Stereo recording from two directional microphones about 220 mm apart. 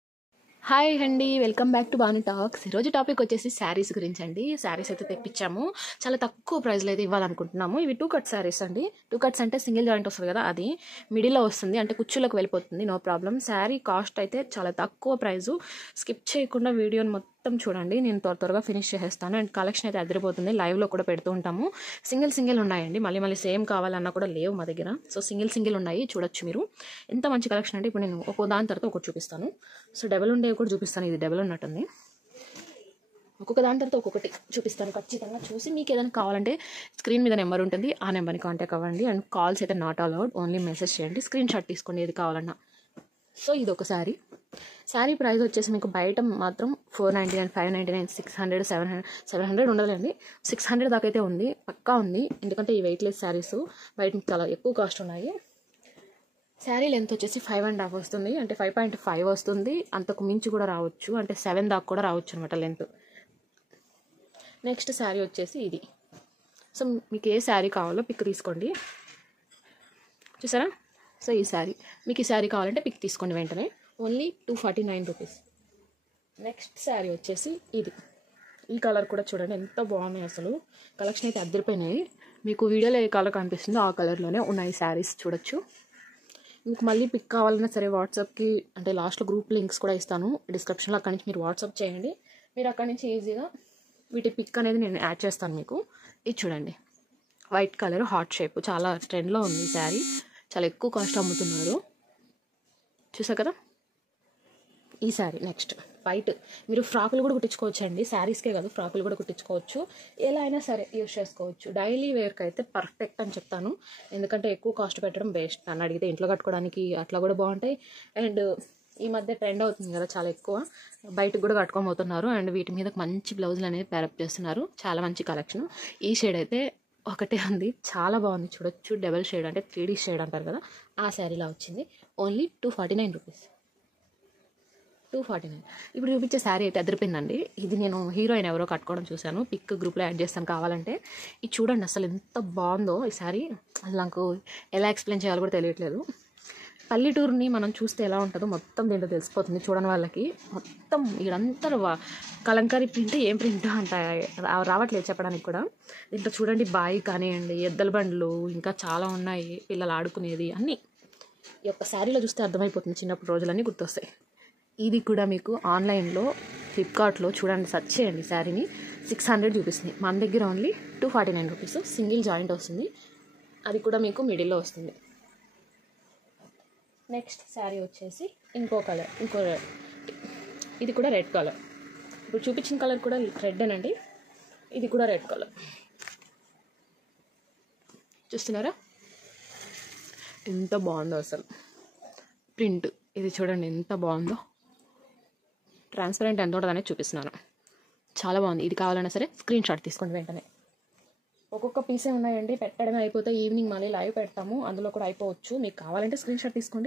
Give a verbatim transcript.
Hi అండి, welcome back to Banu talks. ఈరోజు topic వచ్చేసి శారీస్ గురించి అండి. శారీస్ అయితే తెప్పించాము, చాలా తక్కువ ప్రైస్లో అయితే ఇవ్వాలనుకుంటున్నాము. ఇవి టూ కట్ శారీస్ అండి. టూ కట్స్ అంటే సింగిల్ జాయింట్ వస్తుంది కదా, అది మిడిల్లో వస్తుంది, అంటే కుచ్చులకు వెళ్ళిపోతుంది, నో ప్రాబ్లం. శారీ కాస్ట్ అయితే చాలా తక్కువ ప్రైజు. స్కిప్ చేయకుండా వీడియోని మొత్తం చూడండి, నేను త్వర త్వరగా ఫినిష్ చేసేస్తాను. అండ్ కలెక్షన్ అయితే అదిరిపోతుంది, లైవ్లో కూడా పెడుతూ ఉంటాము. సింగిల్ సింగిల్ ఉన్నాయండి, మళ్ళీ మళ్ళీ సేమ్ కావాలన్నా కూడా లేవు మా దగ్గర. సో సింగిల్ సింగిల్ ఉన్నాయి, చూడొచ్చు మీరు. ఎంత మంచి కలెక్షన్ అంటే ఇప్పుడు నేను ఒక్కో దాని తర్వాత ఒకటి చూపిస్తాను. సో డబల్ ఉండే కూడా చూపిస్తాను, ఇది డబల్ ఉన్నట్టుంది. ఒక్కొక్క దాని తర్వాత ఒక్కొక్కటి చూపిస్తాను ఖచ్చితంగా. చూసి మీకు ఏదైనా కావాలంటే స్క్రీన్ మీద నెంబర్ ఉంటుంది, ఆ నెంబర్ని కాంటాక్ట్ అవ్వండి. అండ్ కాల్స్ అయితే నాట్ అలౌడ్, ఓన్లీ మెసేజ్ చేయండి, స్క్రీన్ షాట్ తీసుకోండి ఏది కావాలన్నా. సో ఇది ఒక శారీ. శారీ ప్రైస్ వచ్చేసి మీకు బయట మాత్రం four ninety nine five ninety nine six hundred seven hundred seven hundred ఉండదండి, సిక్స్ హండ్రెడ్ దాకా అయితే ఉంది, పక్కా ఉంది. ఎందుకంటే ఈ వెయిట్లెస్ శారీస్ బయట చాలా ఎక్కువ కాస్ట్ ఉన్నాయి. శారీ లెంత్ వచ్చేసి ఫైవ్ అండ్ హాఫ్ వస్తుంది, అంటే ఫైవ్ పాయింట్ ఫైవ్ వస్తుంది, అంతకు మించి కూడా రావచ్చు, అంటే సెవెన్ దాకా కూడా రావచ్చు అనమాట లెంత్. నెక్స్ట్ శారీ వచ్చేసి ఇది. సో మీకు ఏ శారీ కావాలో పిక్ తీసుకోండి, చూసారా. సో ఈ శారీ మీకు ఈ శారీ కావాలంటే పిక్ తీసుకోండి వెంటనే, only two forty nine rupees. Next sari వచ్చేసి ఇది. ఈ కలర్ కూడా చూడండి ఎంత బాగున్నాయి, అసలు కలెక్షన్ అయితే అద్దరిపోయినాయి. మీకు వీడియోలో ఏ కలర్ కనిపిస్తుందో ఆ కలర్లోనే ఉన్నాయి శారీస్, చూడొచ్చు. మీకు మళ్ళీ పిక్ కావాలన్నా సరే వాట్సాప్కి, అంటే లాస్ట్లో గ్రూప్ లింక్స్ కూడా ఇస్తాను డిస్క్రిప్షన్లో, అక్కడి నుంచి మీరు వాట్సాప్ చేయండి. మీరు అక్కడి నుంచి ఈజీగా వీటి పిక్ అనేది నేను యాడ్ చేస్తాను మీకు. ఇది చూడండి, వైట్ కలర్ హార్ట్ షేప్, చాలా ట్రెండ్లో ఉంది శారీ, చాలా ఎక్కువ కాస్ట్ అమ్ముతున్నారు, చూసా కదా. ఈ శారీ నెక్స్ట్ వైట్. మీరు ఫ్రాకులు కూడా కుట్టించుకోవచ్చు అండి, శారీస్కే కాదు ఫ్రాకులు కూడా కుట్టించుకోవచ్చు, ఎలా అయినా సరే యూజ్ చేసుకోవచ్చు. డైలీ వేర్కి అయితే పర్ఫెక్ట్ అని చెప్తాను, ఎందుకంటే ఎక్కువ కాస్ట్ పెట్టడం బెస్ట్. నన్ను అడిగితే ఇంట్లో కట్టుకోవడానికి అట్లా కూడా బాగుంటాయి. అండ్ ఈ మధ్య ట్రెండ్ అవుతుంది కదా చాలా ఎక్కువ, బయటకు కూడా కట్టుకోబోతున్నారు. అండ్ వీటి మీద మంచి బ్లౌజులు అనేది ప్యారప్ చేస్తున్నారు, చాలా మంచి కలెక్షన్. ఈ షేడ్ అయితే ఒకటే ఉంది, చాలా బాగుంది, చూడొచ్చు. డబల్ షేడ్ అంటే త్రీ డీ షేడ్ అంటారు కదా, ఆ శారీలా వచ్చింది. Only two forty nine rupees two forty nine ఇప్పుడు చూపించే శారీ అయితే అదిరిపోయిందండి. ఇది నేను హీరోయిన్ ఎవరో కట్టుకోవడం చూశాను, పిక్ గ్రూప్లో యాడ్ చేస్తాను కావాలంటే. ఇది చూడండి అసలు ఎంత బాగుందో ఈ శారీ, అసలు నాకు ఎలా ఎక్స్ప్లెయిన్ చేయాలో కూడా తెలియట్లేదు. పల్లెటూరుని మనం చూస్తే ఎలా ఉంటుందో మొత్తం దీంట్లో తెలిసిపోతుంది చూడని వాళ్ళకి. మొత్తం ఇదంతా కలంకారీ ప్రింట్, ఏం ప్రింట్ అంట రావట్లేదు చెప్పడానికి కూడా. దీంట్లో చూడండి బాయి కానివ్వండి, ఎద్దల బండ్లు, ఇంకా చాలా ఉన్నాయి, పిల్లలు ఆడుకునేది అన్నీ ఈ యొక్క శారీలో చూస్తే అర్థమైపోతుంది, చిన్నప్పుడు రోజులన్నీ గుర్తొస్తాయి. ఇది కూడా మీకు ఆన్లైన్లో ఫ్లిప్కార్ట్లో చూడండి, సెర్చ్ చేయండి శారీని, సిక్స్ హండ్రెడ్ చూపిస్తుంది. మన దగ్గర only two forty nine rupees single joint వస్తుంది, అది కూడా మీకు మిడిల్లో వస్తుంది. నెక్స్ట్ శారీ వచ్చేసి ఇంకో కలర్, ఇంకో రెడ్. ఇది కూడా రెడ్ కలర్. ఇప్పుడు చూపించిన కలర్ కూడా రెడ్ అనండి, ఇది కూడా రెడ్ కలర్, చూస్తున్నారా ఎంత బాగుందో అసలు ప్రింట్. ఇది చూడండి ఎంత బాగుందో, ట్రాన్స్పరెంట్ ఎంత ఉంటుందనేది చూపిస్తున్నాను, చాలా బాగుంది. ఇది కావాలన్నా సరే స్క్రీన్ షాట్ తీసుకోండి వెంటనే. ఒక్కొక్క పీసే ఉన్నాయండి, పెట్టడమే అయిపోతే ఈవినింగ్ మళ్ళీ లైవ్ పెడతాము, అందులో కూడా అయిపోవచ్చు. మీకు కావాలంటే స్క్రీన్ షాట్ తీసుకోండి.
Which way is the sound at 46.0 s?
15° right (ahead or behind).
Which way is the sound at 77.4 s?
20° right (ahead or behind).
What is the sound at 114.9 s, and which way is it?
Speech, 25° right (ahead or behind).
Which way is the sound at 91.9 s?
25° right (ahead or behind).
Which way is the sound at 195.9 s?
10° left (ahead or behind).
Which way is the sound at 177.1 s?
30° right (ahead or behind).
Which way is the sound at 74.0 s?
30° right (ahead or behind).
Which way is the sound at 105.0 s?
10° right (ahead or behind).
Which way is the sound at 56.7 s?
30° right (ahead or behind).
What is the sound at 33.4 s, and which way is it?
Speech, 25° right (ahead or behind).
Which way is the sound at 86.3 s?
25° right (ahead or behind).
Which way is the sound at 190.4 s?
10° right (ahead or behind).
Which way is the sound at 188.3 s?
Centre (ahead or behind).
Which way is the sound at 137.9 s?
15° right (ahead or behind).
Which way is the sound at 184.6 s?
25° right (ahead or behind).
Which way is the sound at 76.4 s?
35° right (ahead or behind).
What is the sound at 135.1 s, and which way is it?
Speech, 25° right (ahead or behind).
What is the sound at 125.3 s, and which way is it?
Speech, 10° right (ahead or behind).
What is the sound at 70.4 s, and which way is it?
A woman's voice, centre (ahead or behind).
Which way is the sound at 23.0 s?
Centre (ahead or behind).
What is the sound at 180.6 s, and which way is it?
A woman's voice, 30° right (ahead or behind).